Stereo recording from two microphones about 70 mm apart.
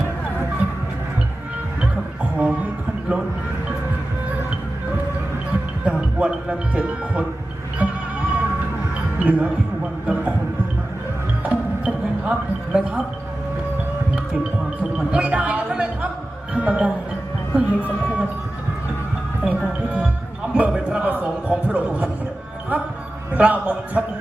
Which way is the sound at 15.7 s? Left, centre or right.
Centre.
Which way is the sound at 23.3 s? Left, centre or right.
Right.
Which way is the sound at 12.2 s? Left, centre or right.
Centre.